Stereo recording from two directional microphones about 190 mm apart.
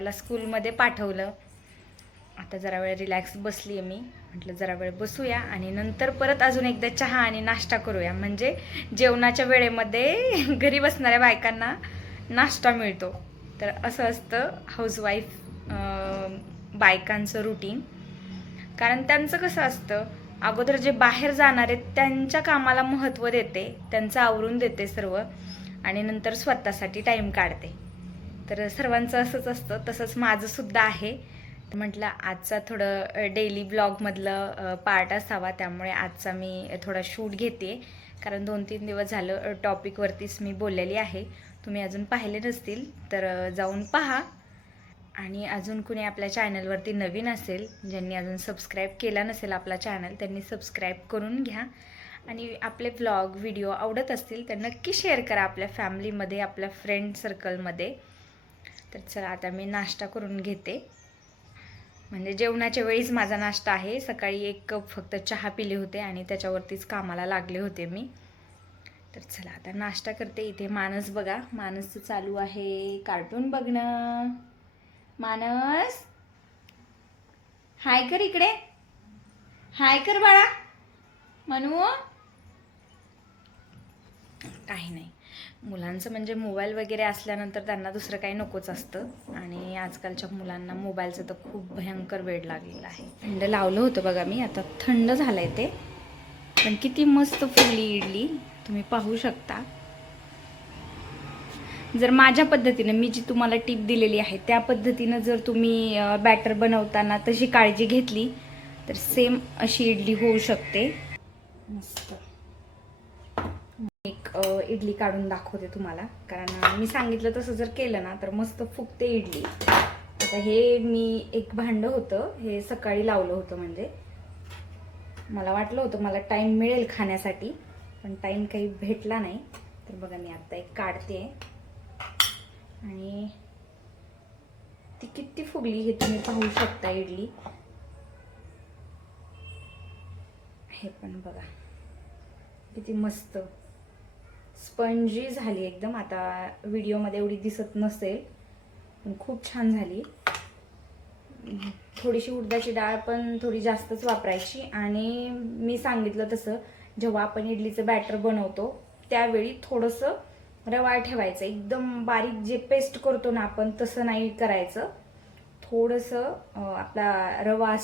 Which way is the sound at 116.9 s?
5° right (ahead or behind).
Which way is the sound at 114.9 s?
15° right (ahead or behind).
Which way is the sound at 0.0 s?
5° right (ahead or behind).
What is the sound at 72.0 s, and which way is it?
A woman's voice, 20° left (ahead or behind).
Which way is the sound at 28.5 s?
5° right (ahead or behind).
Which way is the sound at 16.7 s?
5° right (ahead or behind).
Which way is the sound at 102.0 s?
Centre (ahead or behind).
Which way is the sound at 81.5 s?
25° left (ahead or behind).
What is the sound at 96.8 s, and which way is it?
A woman's voice, 5° right (ahead or behind).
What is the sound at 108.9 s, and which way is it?
A woman's voice, 15° right (ahead or behind).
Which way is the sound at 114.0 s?
10° right (ahead or behind).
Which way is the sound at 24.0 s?
5° right (ahead or behind).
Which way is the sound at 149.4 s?
15° right (ahead or behind).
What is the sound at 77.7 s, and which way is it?
A woman's voice, 20° left (ahead or behind).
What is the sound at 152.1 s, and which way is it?
A woman's voice, 10° right (ahead or behind).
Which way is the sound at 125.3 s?
15° right (ahead or behind).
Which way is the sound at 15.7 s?
5° right (ahead or behind).